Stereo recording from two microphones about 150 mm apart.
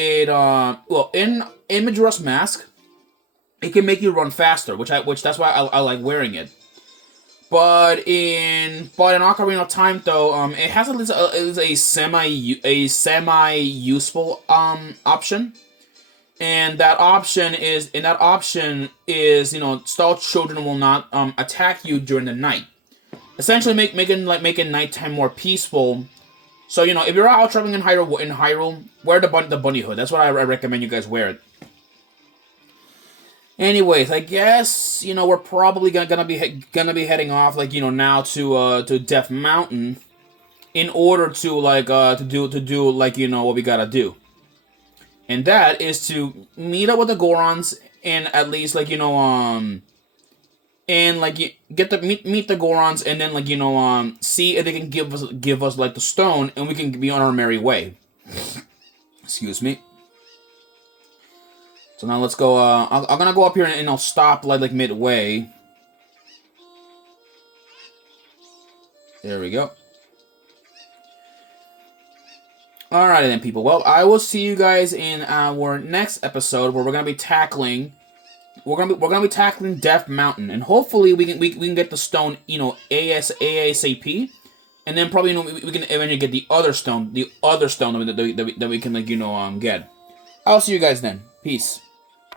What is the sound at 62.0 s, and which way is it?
Speech, 65° right (ahead or behind).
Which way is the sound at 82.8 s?
75° right (ahead or behind).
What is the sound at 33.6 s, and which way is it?
Speech, 65° right (ahead or behind).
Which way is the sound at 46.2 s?
65° right (ahead or behind).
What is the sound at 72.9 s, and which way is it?
Speech, 70° right (ahead or behind).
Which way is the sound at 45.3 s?
65° right (ahead or behind).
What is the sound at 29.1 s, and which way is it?
Speech, 65° right (ahead or behind).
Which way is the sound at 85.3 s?
80° right.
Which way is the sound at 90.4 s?
50° right (ahead or behind).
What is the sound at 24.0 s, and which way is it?
Speech, 60° right (ahead or behind).